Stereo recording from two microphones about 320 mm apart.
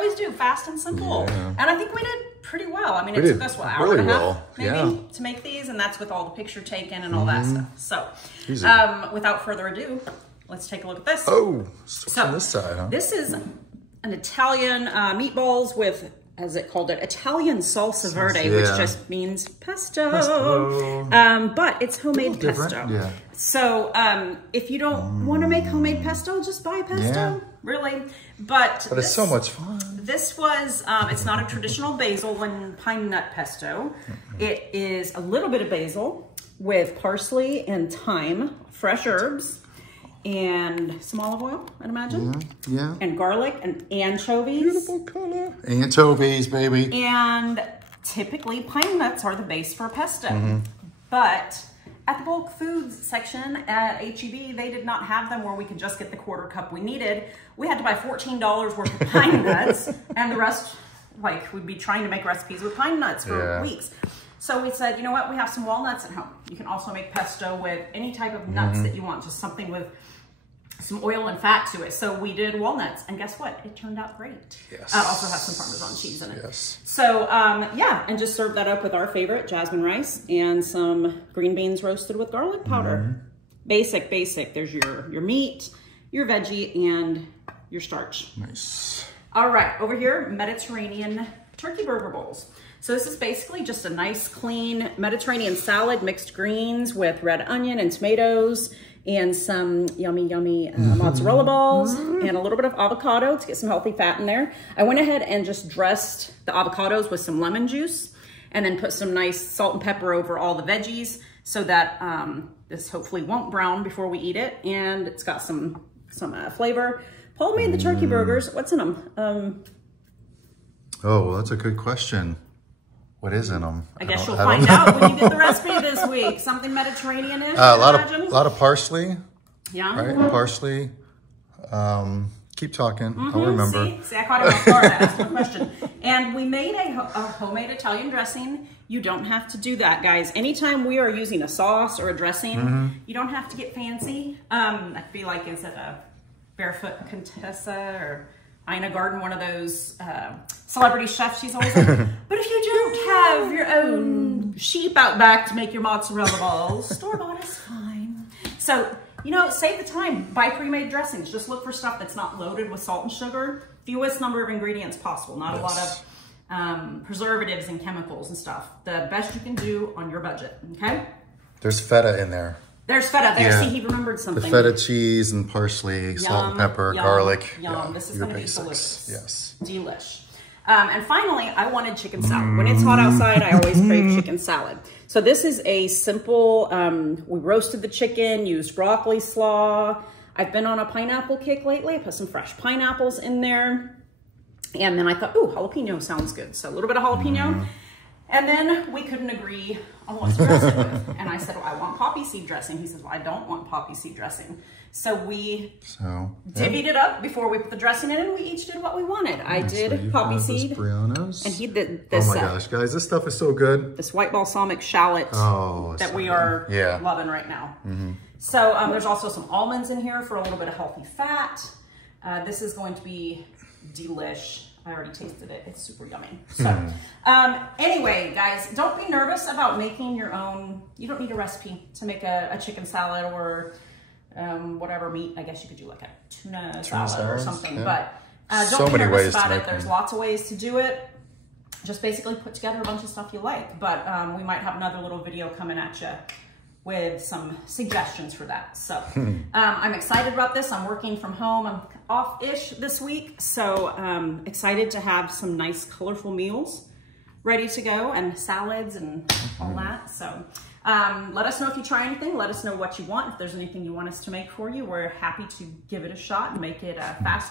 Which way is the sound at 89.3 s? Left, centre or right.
Centre.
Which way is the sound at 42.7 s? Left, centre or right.
Centre.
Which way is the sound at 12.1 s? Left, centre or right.
Centre.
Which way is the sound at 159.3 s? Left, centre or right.
Centre.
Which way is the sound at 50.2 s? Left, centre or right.
Centre.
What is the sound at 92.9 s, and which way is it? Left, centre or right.
A woman's voice, centre.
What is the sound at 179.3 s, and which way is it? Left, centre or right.
A woman's voice, centre.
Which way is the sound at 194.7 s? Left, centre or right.
Centre.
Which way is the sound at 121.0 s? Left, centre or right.
Centre.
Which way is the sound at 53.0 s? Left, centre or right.
Centre.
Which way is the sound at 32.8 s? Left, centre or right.
Centre.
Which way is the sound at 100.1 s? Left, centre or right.
Centre.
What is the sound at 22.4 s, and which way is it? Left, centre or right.
A woman's voice, centre.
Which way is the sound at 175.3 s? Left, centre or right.
Centre.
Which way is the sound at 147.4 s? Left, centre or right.
Centre.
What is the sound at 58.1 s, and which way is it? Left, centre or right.
Speech, centre.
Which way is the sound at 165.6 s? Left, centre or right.
Centre.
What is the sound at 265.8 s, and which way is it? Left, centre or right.
A woman's voice, centre.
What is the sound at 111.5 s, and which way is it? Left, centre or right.
A woman's voice, centre.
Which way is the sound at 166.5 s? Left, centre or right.
Centre.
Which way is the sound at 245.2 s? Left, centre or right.
Centre.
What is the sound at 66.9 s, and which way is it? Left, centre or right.
Speech, centre.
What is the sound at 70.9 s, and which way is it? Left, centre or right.
Speech, centre.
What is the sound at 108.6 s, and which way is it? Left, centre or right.
A woman's voice, centre.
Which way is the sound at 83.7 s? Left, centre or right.
Centre.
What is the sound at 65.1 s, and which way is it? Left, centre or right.
A woman's voice, centre.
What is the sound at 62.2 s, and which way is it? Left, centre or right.
Speech, centre.